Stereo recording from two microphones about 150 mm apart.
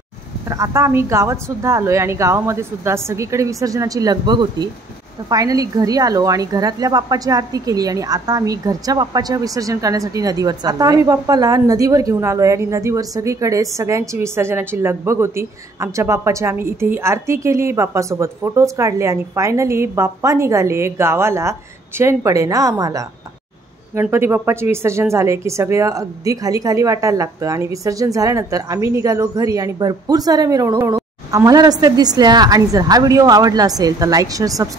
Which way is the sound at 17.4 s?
20° right (ahead or behind).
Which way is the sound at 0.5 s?
20° right (ahead or behind).